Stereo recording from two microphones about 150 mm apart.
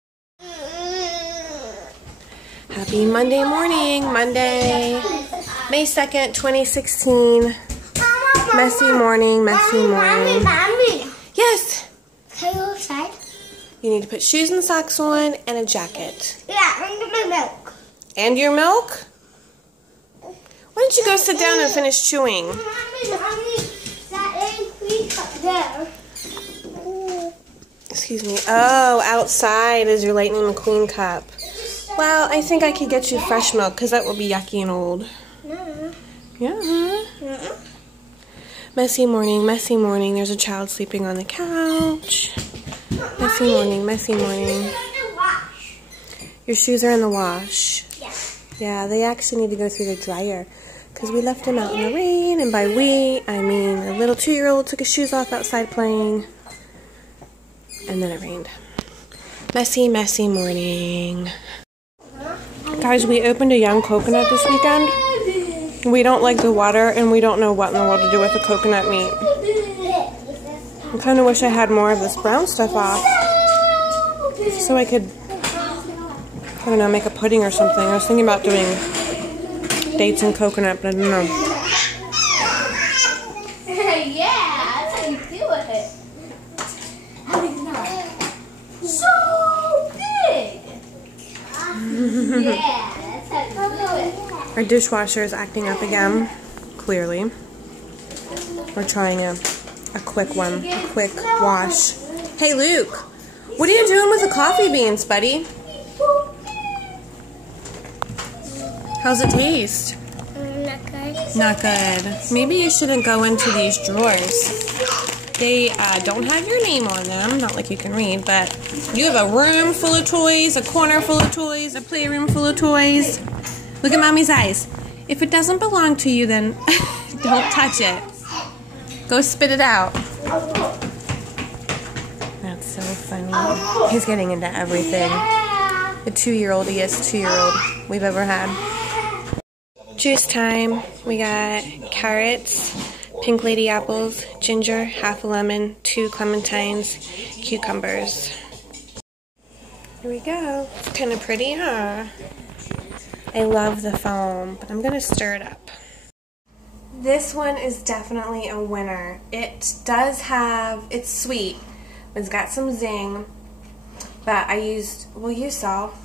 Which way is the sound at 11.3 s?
5° left (ahead or behind).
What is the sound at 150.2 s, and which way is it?
A woman's voice, 5° left (ahead or behind).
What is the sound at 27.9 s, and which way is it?
Speech, 5° left (ahead or behind).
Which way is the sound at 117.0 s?
35° left (ahead or behind).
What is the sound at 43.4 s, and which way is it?
Speech, centre (ahead or behind).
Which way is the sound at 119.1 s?
35° left (ahead or behind).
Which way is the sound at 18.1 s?
5° left (ahead or behind).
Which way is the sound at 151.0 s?
5° right (ahead or behind).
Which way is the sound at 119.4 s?
50° left (ahead or behind).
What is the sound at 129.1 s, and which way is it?
A woman's voice, 30° left (ahead or behind).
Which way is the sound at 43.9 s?
10° left (ahead or behind).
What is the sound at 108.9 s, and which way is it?
Music, 15° left (ahead or behind).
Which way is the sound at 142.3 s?
10° left (ahead or behind).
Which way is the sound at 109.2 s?
35° left (ahead or behind).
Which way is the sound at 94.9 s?
10° left (ahead or behind).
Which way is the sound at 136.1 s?
10° left (ahead or behind).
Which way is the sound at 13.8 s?
10° left (ahead or behind).